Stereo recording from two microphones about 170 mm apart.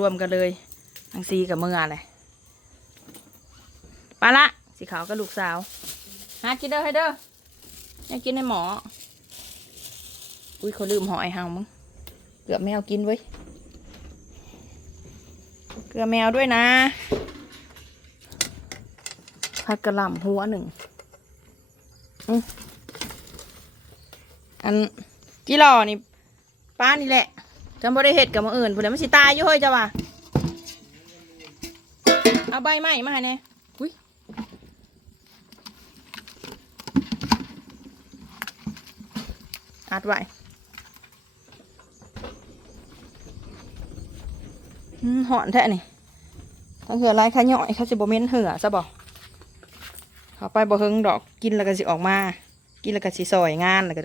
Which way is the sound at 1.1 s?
10° right (ahead or behind).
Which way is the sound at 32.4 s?
25° right (ahead or behind).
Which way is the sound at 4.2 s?
10° right (ahead or behind).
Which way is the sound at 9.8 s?
35° right (ahead or behind).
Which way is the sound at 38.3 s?
15° right (ahead or behind).